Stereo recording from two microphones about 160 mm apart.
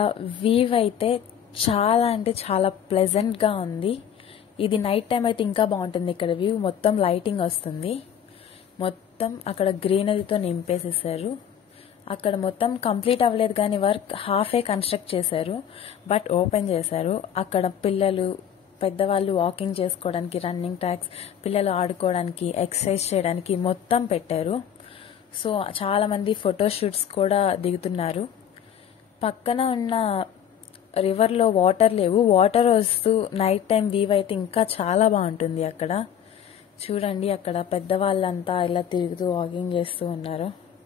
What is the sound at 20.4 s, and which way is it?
A woman's voice, 40° left (ahead or behind).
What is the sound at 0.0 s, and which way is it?
A woman's voice, 35° left (ahead or behind).